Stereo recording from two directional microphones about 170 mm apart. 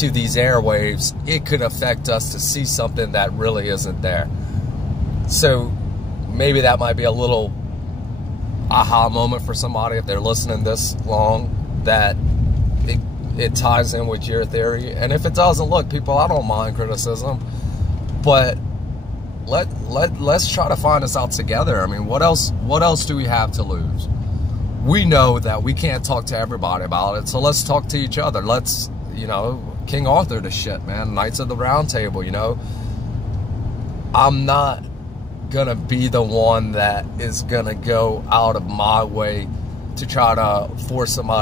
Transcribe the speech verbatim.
to these airwaves, it could affect us to see something that really isn't there. So maybe that might be a little aha moment for somebody if they're listening this long, that it, it ties in with your theory. And if it doesn't, look, people, I don't mind criticism, but let let let's try to find this out together. I mean, what else what else do we have to lose? We know that we can't talk to everybody about it, so let's talk to each other. Let's, you know, King Arthur the shit, man. Knights of the Round Table, you know. I'm not gonna be the one that is gonna go out of my way to try to force somebody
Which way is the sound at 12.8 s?
25° left (ahead or behind).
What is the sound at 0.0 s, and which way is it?
Speech, 20° left (ahead or behind).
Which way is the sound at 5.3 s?
20° left (ahead or behind).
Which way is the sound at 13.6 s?
20° left (ahead or behind).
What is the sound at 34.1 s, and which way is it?
Speech, 25° left (ahead or behind).